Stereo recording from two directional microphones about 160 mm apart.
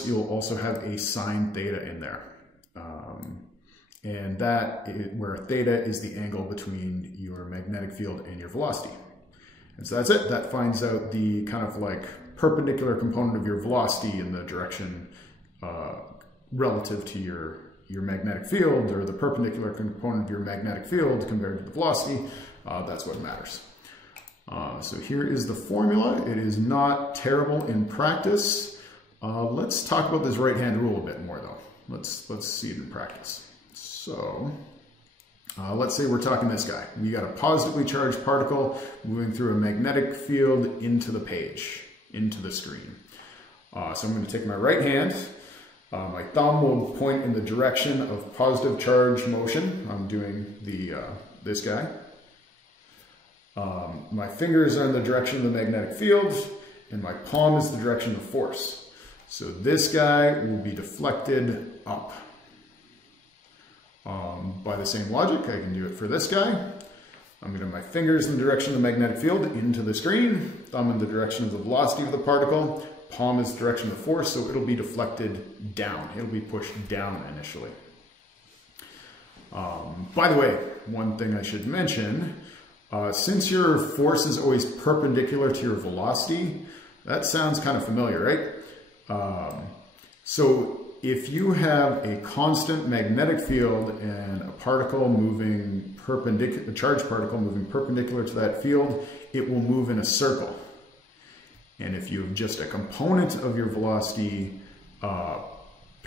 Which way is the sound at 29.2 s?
15° left (ahead or behind).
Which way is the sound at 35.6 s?
20° left (ahead or behind).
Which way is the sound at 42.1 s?
15° left (ahead or behind).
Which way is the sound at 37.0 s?
15° left (ahead or behind).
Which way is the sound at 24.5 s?
15° left (ahead or behind).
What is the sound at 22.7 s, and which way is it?
Speech, 20° left (ahead or behind).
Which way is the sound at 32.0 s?
15° left (ahead or behind).